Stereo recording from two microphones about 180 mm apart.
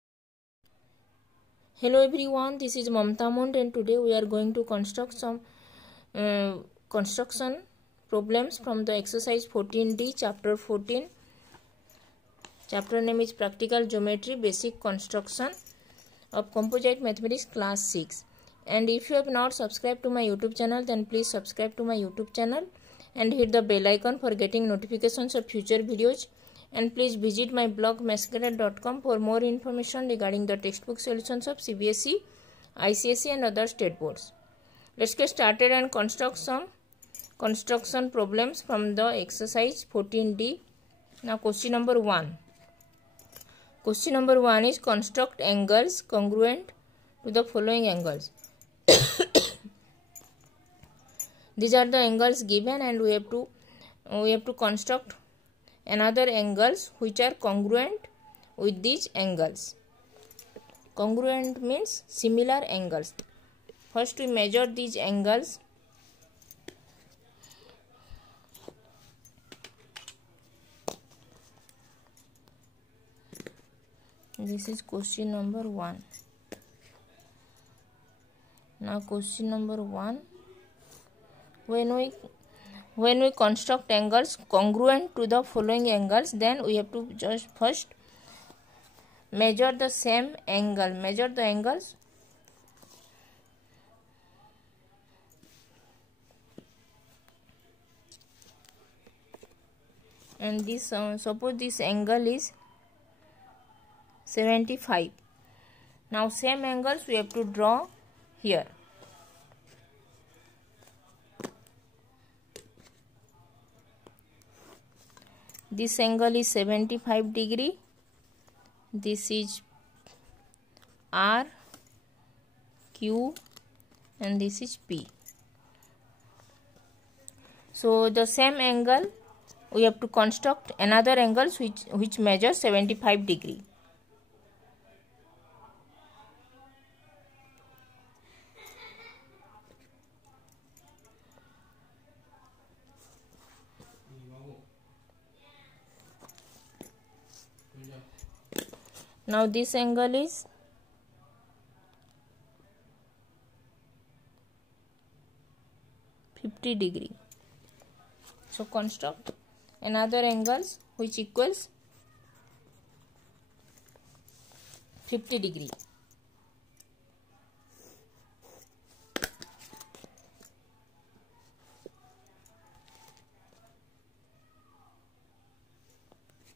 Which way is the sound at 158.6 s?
15° left (ahead or behind).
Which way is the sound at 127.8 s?
10° left (ahead or behind).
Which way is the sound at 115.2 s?
10° left (ahead or behind).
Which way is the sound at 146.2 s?
15° right (ahead or behind).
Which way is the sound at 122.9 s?
Centre (ahead or behind).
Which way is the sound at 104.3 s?
10° left (ahead or behind).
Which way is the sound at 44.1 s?
15° left (ahead or behind).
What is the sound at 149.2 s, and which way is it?
A woman's voice, 10° right (ahead or behind).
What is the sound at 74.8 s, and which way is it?
Speech, 15° right (ahead or behind).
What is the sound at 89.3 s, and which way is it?
A woman's voice, 10° left (ahead or behind).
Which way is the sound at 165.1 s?
20° left (ahead or behind).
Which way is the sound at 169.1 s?
5° left (ahead or behind).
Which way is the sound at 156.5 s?
35° right (ahead or behind).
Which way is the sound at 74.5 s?
10° left (ahead or behind).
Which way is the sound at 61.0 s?
20° left (ahead or behind).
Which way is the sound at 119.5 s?
5° right (ahead or behind).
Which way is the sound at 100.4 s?
15° left (ahead or behind).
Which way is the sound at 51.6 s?
20° left (ahead or behind).